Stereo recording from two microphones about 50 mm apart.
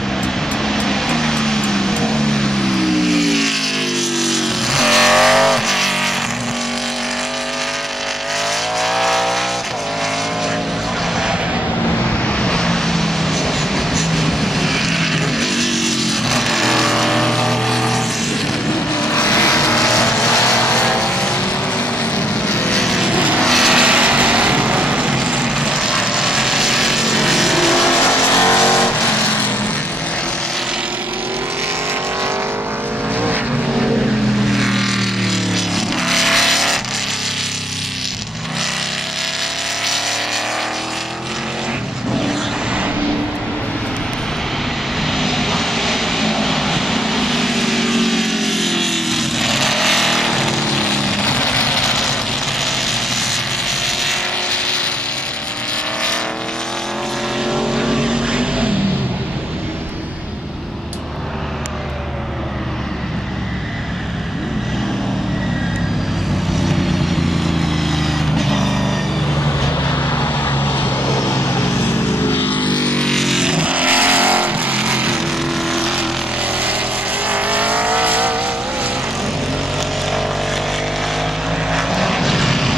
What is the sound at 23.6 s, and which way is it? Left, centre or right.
Vehicle, centre.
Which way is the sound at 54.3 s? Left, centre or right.
Left.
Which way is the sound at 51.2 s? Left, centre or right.
Left.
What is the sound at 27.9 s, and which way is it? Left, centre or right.
Vehicle, left.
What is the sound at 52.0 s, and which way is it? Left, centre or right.
Vehicle, centre.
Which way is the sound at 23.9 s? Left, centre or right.
Right.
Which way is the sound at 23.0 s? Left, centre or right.
Right.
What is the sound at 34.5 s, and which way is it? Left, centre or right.
Vehicle, centre.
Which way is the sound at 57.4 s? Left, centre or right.
Centre.